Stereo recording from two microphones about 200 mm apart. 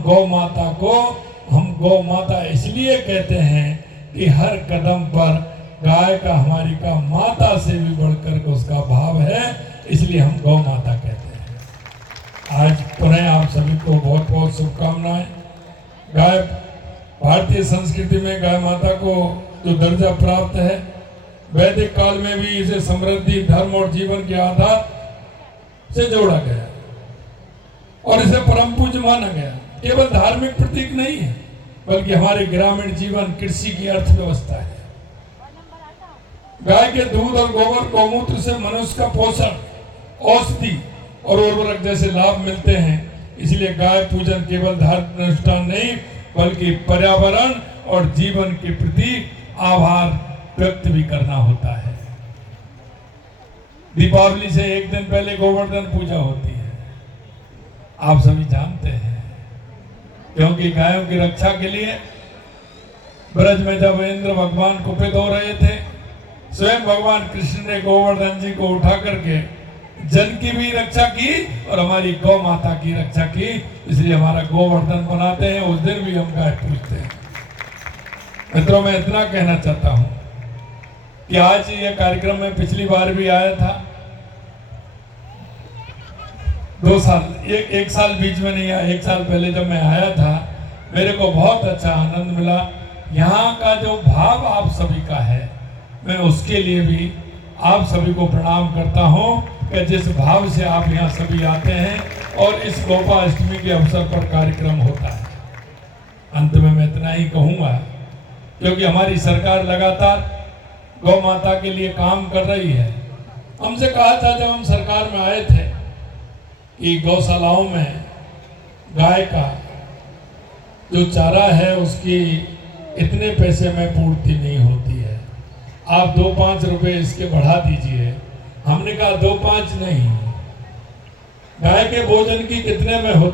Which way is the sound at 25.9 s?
55° right (ahead or behind).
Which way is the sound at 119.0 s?
45° right (ahead or behind).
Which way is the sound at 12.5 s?
50° right (ahead or behind).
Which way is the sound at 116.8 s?
45° right (ahead or behind).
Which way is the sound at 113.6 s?
50° right (ahead or behind).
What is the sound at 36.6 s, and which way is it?
A man's voice, 50° right (ahead or behind).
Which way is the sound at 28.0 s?
50° right (ahead or behind).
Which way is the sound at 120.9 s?
50° right (ahead or behind).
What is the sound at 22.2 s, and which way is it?
A man's voice, 55° right (ahead or behind).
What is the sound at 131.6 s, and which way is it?
A man's voice, 45° right (ahead or behind).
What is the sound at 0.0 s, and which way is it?
A man's voice, 45° right (ahead or behind).